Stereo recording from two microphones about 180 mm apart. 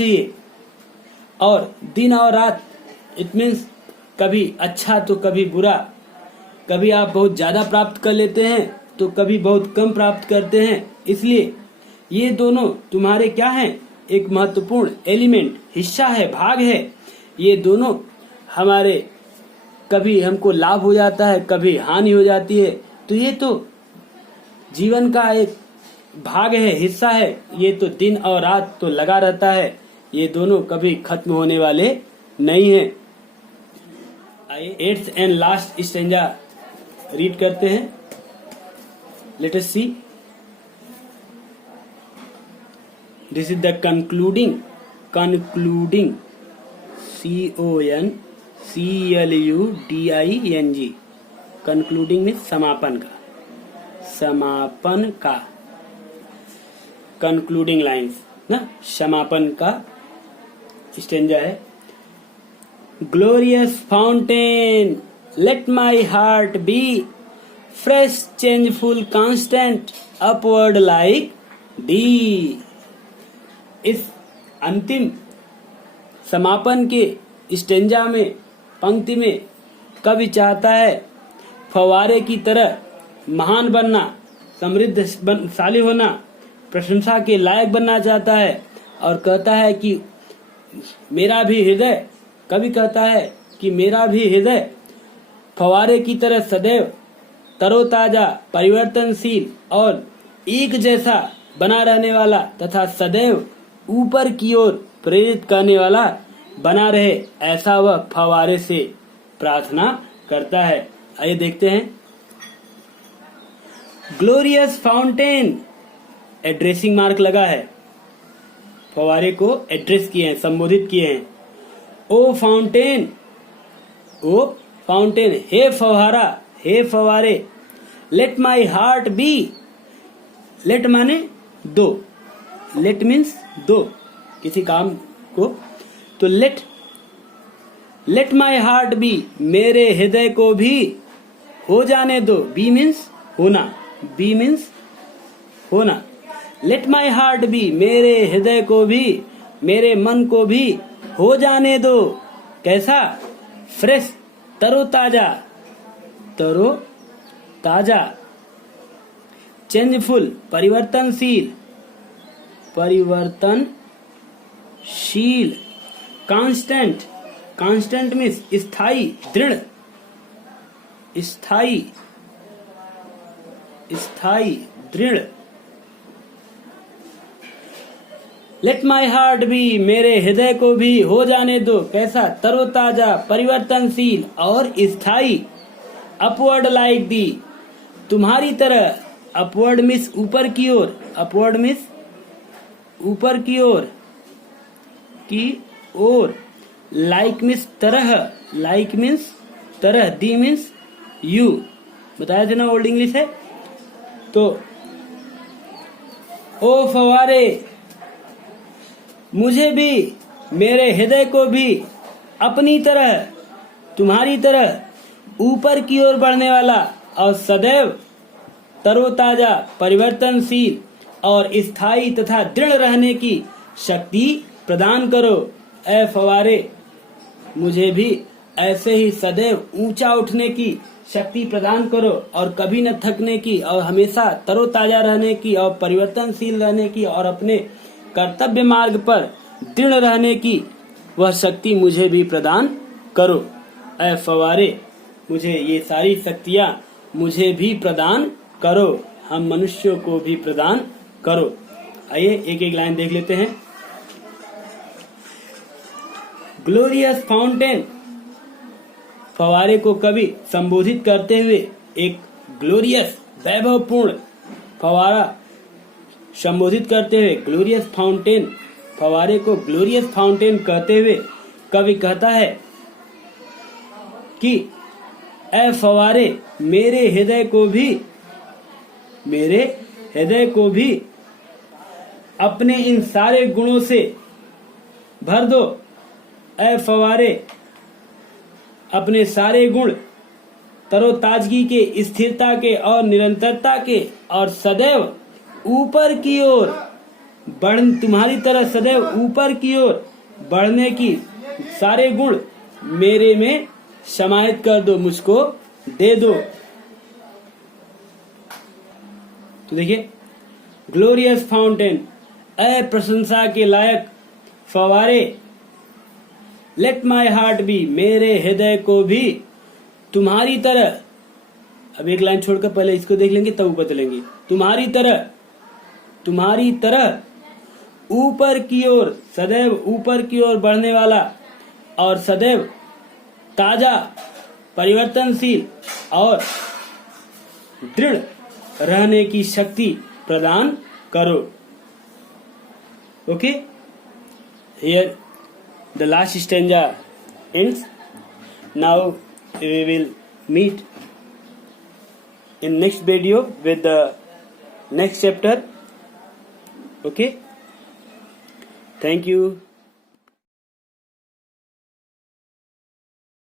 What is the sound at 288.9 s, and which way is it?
Speech, 40° left (ahead or behind).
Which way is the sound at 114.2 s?
40° left (ahead or behind).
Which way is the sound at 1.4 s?
30° left (ahead or behind).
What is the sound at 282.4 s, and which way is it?
Speech, 40° left (ahead or behind).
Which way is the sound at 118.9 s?
40° left (ahead or behind).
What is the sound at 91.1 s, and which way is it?
A man's voice, 35° left (ahead or behind).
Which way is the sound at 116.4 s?
40° left (ahead or behind).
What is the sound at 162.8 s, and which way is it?
Speech, 50° left (ahead or behind).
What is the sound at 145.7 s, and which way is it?
A man's voice, 50° left (ahead or behind).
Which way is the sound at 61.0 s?
35° left (ahead or behind).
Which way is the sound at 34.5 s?
35° left (ahead or behind).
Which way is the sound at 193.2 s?
50° left (ahead or behind).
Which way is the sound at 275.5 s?
35° left (ahead or behind).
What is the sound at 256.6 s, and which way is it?
Speech, 45° left (ahead or behind).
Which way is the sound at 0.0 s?
30° left (ahead or behind).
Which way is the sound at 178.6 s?
30° left (ahead or behind).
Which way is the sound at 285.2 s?
45° left (ahead or behind).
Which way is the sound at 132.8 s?
50° left (ahead or behind).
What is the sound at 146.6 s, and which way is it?
Speech, 35° left (ahead or behind).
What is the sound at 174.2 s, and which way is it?
Speech, 50° left (ahead or behind).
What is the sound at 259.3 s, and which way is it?
Speech, 35° left (ahead or behind).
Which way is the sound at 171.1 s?
45° left (ahead or behind).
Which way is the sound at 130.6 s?
45° left (ahead or behind).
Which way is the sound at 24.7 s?
30° left (ahead or behind).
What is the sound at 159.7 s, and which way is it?
Speech, 45° left (ahead or behind).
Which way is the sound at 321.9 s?
40° left (ahead or behind).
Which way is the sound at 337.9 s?
45° left (ahead or behind).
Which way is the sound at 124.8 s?
35° left (ahead or behind).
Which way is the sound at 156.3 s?
45° left (ahead or behind).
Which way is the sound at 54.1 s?
50° left (ahead or behind).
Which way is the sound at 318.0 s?
40° left (ahead or behind).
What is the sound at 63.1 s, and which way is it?
Speech, 45° left (ahead or behind).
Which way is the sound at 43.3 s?
45° left (ahead or behind).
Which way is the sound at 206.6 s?
35° left (ahead or behind).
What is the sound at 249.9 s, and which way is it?
Speech, 30° left (ahead or behind).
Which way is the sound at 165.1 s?
50° left (ahead or behind).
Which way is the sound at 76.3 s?
25° left (ahead or behind).